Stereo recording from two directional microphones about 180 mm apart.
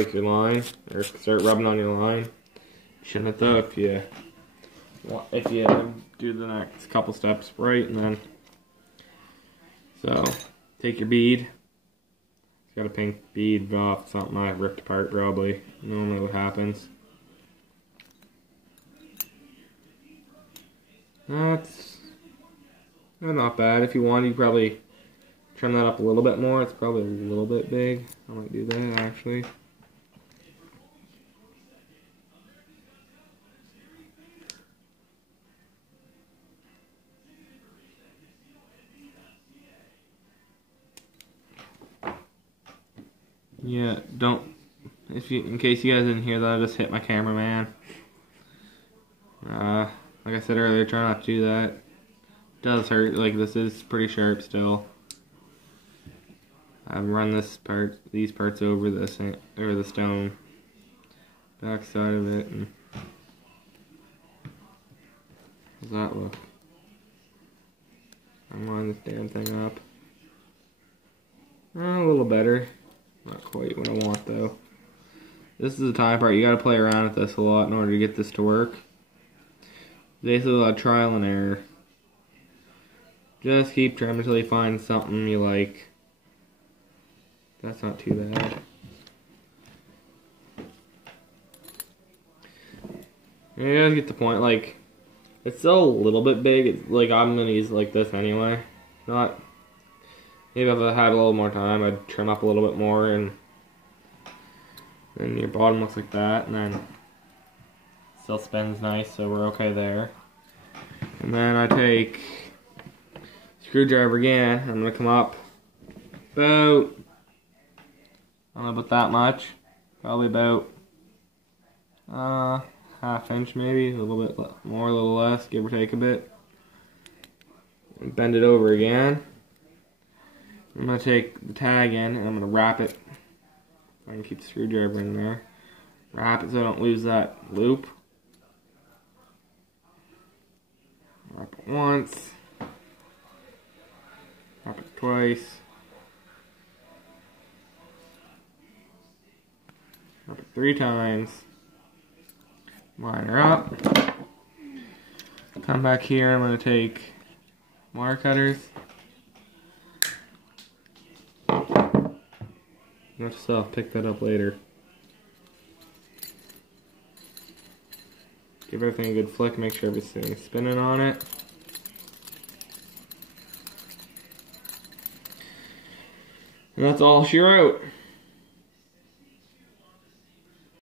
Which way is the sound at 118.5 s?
30° left (ahead or behind).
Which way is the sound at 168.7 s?
40° left (ahead or behind).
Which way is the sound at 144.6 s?
40° left (ahead or behind).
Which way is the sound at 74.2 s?
50° left (ahead or behind).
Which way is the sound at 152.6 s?
40° left (ahead or behind).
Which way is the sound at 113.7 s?
40° left (ahead or behind).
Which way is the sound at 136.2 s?
40° left (ahead or behind).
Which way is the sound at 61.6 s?
40° left (ahead or behind).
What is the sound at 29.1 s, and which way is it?
Speech, 55° left (ahead or behind).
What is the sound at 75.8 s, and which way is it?
Speech, 45° left (ahead or behind).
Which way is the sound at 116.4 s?
45° left (ahead or behind).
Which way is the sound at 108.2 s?
30° left (ahead or behind).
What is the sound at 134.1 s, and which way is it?
Speech, 45° left (ahead or behind).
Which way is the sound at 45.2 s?
40° left (ahead or behind).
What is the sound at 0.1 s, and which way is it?
Speech, 55° left (ahead or behind).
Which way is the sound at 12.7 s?
40° left (ahead or behind).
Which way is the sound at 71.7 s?
50° left (ahead or behind).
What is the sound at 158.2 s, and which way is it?
Speech, 45° left (ahead or behind).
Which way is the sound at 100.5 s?
40° left (ahead or behind).